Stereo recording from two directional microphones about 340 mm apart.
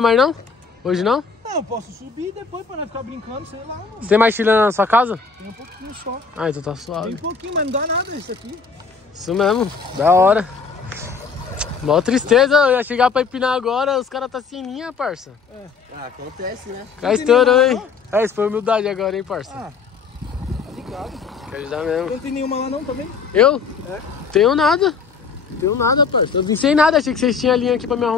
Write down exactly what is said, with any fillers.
Mas não? Hoje não? Não, eu posso subir depois pra não ficar brincando, sei lá. Mano. Você tem mais filha na sua casa? Tem um pouquinho só. Ah, então tá suave. Tem um pouquinho, mas não dá nada isso aqui. Isso mesmo, da hora. Mó tristeza, eu ia chegar pra empinar agora, os caras tá sem linha, parça. É. Ah, acontece, né? Cara, estourou, hein? É, isso foi humildade agora, hein, parça? Ah, tá ligado. Quer ajudar mesmo. Não tem nenhuma lá não, também? Eu? É. Tenho nada. Tenho nada, parça. Eu vim sem nada, achei que vocês tinham linha aqui pra me arrumar.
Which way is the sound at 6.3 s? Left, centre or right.
Centre.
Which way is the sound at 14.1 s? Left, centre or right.
Centre.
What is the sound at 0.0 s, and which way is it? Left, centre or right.
Speech, centre.